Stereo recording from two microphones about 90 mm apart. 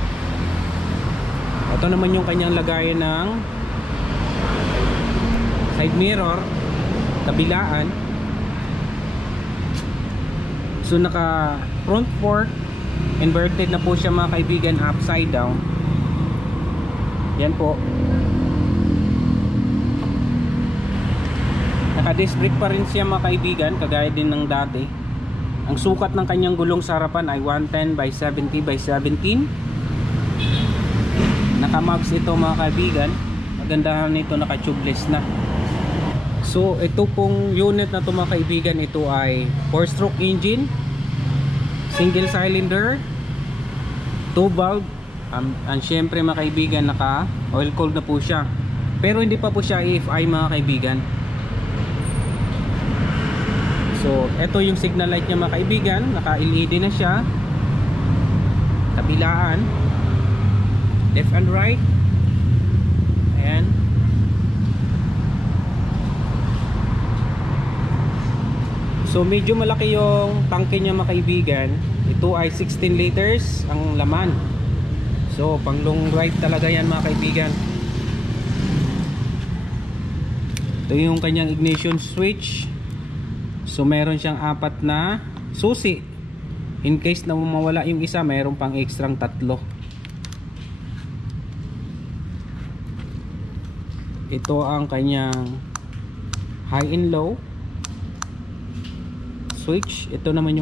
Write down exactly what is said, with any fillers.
Ito naman yung kanyang lagayan ng side mirror, kabilaan. So naka front fork, inverted na po siya mga kaibigan, upside down. Yan po. Naka disc brake pa rin siya mga kaibigan, kagaya din ng dati. Ang sukat ng kanyang gulong sa harapan ay one ten by seventy by seventeen. Naka mags ito mga kaibigan. Magandahan nito, naka tubeless na. So ito pong unit na ito mga kaibigan, ito ay four stroke engine, single cylinder, two valve, um, and syempre mga kaibigan naka oil cooled na po siya, pero hindi pa po siya A F I mga kaibigan. So ito yung signal light niya mga kaibigan, naka L E D na siya, kabilaan, left and right. Ayan. So medyo malaki yung tangke niya mga kaibigan. Ito ay sixteen liters ang laman. So pang long ride talaga yan mga kaibigan. Ito yung kanyang ignition switch. So meron siyang apat na susi. In case na mawala yung isa, meron pang ekstrang tatlo. Ito ang kanyang high and low switch. Ito naman yung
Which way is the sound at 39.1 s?
65° left (ahead or behind).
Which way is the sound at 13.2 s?
25° right (ahead or behind).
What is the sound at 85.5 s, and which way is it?
Speech, 60° left (ahead or behind).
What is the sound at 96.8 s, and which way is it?
Speech, 25° right (ahead or behind).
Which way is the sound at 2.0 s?
25° right (ahead or behind).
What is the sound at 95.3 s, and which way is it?
Speech, 10° right (ahead or behind).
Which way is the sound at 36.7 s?
75° left (ahead or behind).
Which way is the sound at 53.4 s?
10° right (ahead or behind).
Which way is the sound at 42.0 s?
25° right (ahead or behind).